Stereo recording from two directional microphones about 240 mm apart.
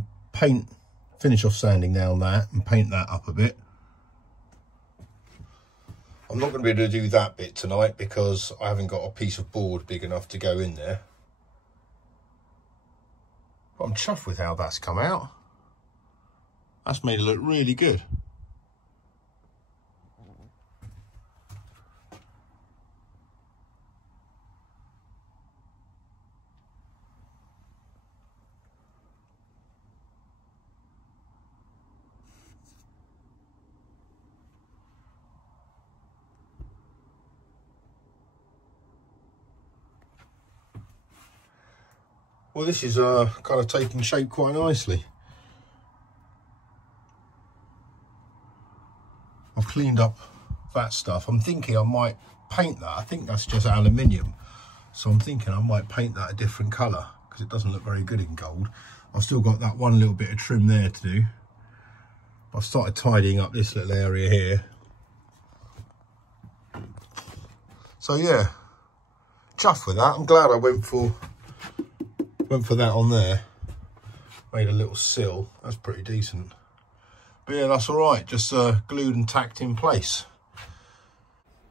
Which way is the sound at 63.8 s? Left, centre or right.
Centre.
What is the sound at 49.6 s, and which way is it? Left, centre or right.
A man's voice, centre.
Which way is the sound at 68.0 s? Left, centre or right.
Centre.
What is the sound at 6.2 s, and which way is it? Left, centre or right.
Speech, centre.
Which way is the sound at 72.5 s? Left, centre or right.
Centre.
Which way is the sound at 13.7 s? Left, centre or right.
Centre.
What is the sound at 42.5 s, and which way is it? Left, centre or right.
Speech, centre.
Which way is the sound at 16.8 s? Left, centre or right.
Left.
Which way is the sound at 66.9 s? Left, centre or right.
Left.